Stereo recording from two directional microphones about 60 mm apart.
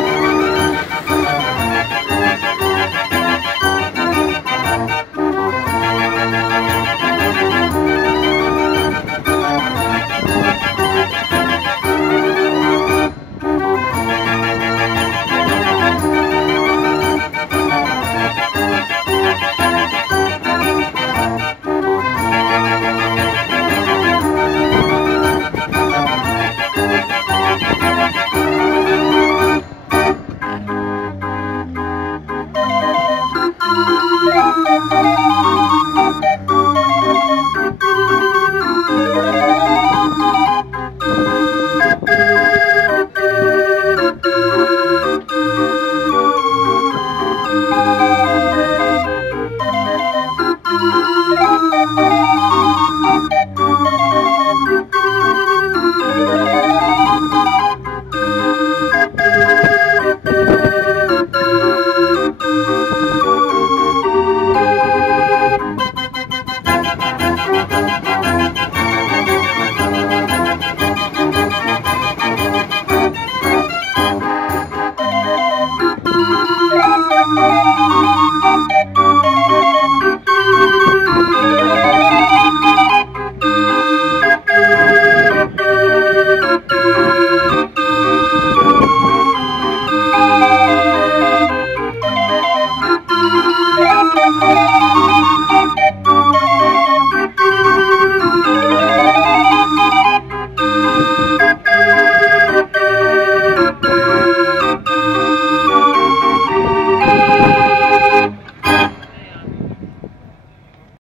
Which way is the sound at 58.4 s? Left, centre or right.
Centre.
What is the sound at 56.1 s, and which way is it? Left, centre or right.
Music, left.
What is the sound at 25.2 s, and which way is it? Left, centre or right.
Music, centre.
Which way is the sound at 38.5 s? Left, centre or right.
Centre.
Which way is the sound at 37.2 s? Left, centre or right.
Centre.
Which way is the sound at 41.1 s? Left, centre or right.
Centre.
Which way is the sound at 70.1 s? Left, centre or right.
Left.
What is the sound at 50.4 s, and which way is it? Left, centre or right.
Music, centre.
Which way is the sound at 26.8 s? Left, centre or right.
Left.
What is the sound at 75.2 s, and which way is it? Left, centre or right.
Organ, left.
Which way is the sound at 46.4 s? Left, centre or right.
Centre.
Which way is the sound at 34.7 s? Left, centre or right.
Centre.